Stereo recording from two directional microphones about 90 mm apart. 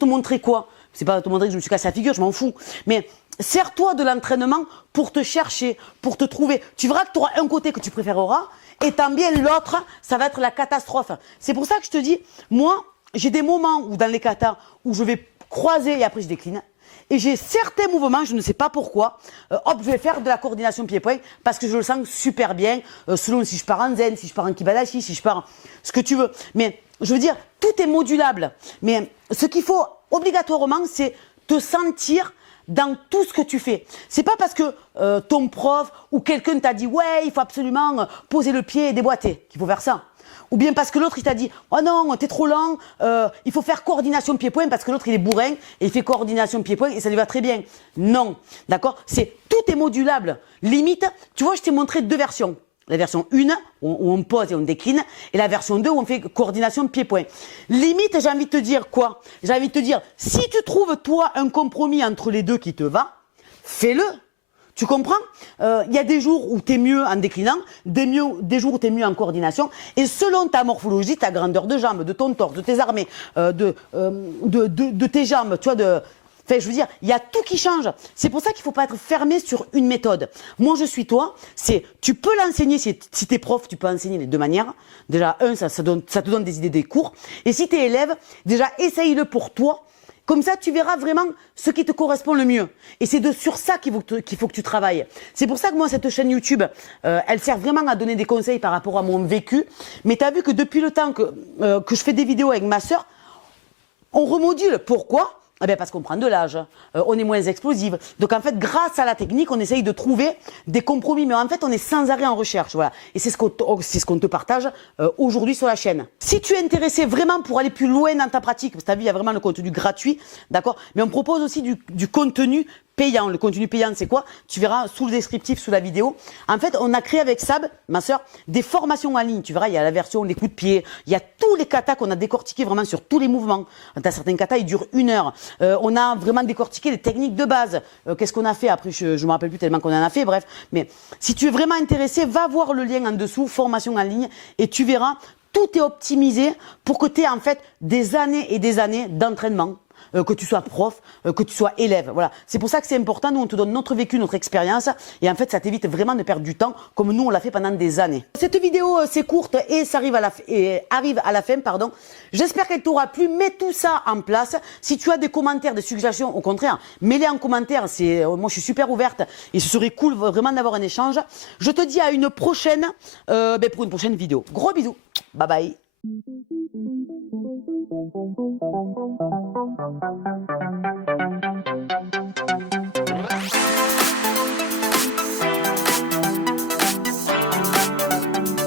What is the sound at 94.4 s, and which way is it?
Speech, 20° left (ahead or behind).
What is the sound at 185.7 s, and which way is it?
Music, centre (ahead or behind).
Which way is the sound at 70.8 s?
25° left (ahead or behind).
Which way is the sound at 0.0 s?
25° left (ahead or behind).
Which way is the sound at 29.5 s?
25° left (ahead or behind).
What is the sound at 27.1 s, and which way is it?
Speech, 25° left (ahead or behind).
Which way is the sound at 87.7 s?
15° left (ahead or behind).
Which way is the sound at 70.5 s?
15° left (ahead or behind).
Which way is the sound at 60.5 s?
25° left (ahead or behind).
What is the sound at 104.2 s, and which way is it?
Speech, 25° left (ahead or behind).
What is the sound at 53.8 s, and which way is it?
A woman's voice, 30° left (ahead or behind).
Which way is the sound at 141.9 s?
20° left (ahead or behind).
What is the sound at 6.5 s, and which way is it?
Speech, 15° left (ahead or behind).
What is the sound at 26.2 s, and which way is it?
Speech, 15° left (ahead or behind).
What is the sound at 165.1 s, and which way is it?
Speech, 20° left (ahead or behind).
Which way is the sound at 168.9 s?
15° left (ahead or behind).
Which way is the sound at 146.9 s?
30° left (ahead or behind).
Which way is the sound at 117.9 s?
25° left (ahead or behind).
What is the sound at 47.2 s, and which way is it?
A woman's voice, 15° left (ahead or behind).